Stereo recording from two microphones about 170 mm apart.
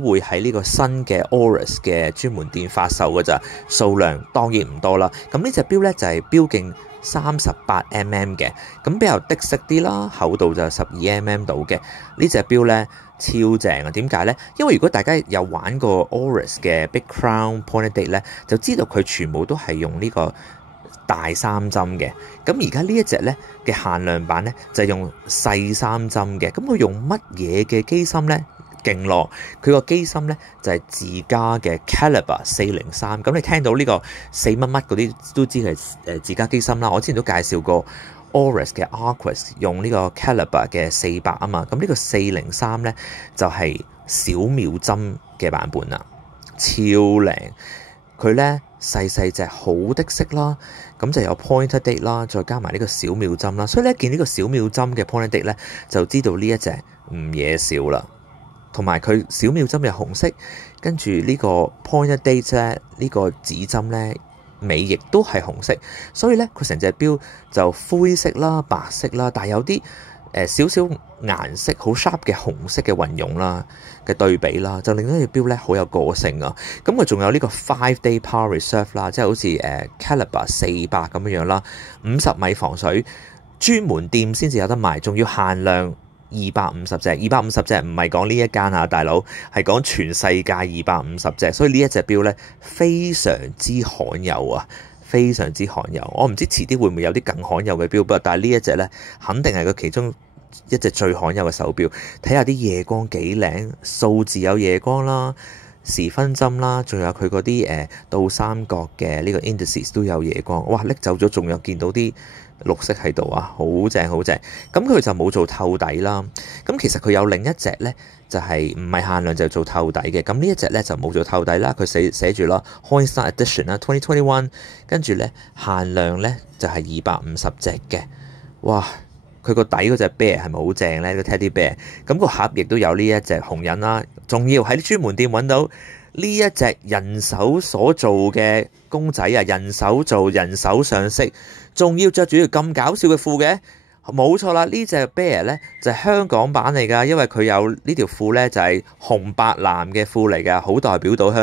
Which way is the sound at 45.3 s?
15° right (ahead or behind).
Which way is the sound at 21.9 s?
15° right (ahead or behind).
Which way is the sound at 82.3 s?
15° right (ahead or behind).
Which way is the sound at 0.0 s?
15° right (ahead or behind).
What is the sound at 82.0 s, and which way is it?
Speech, 5° right (ahead or behind).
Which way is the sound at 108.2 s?
10° right (ahead or behind).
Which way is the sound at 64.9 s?
15° right (ahead or behind).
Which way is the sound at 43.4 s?
10° right (ahead or behind).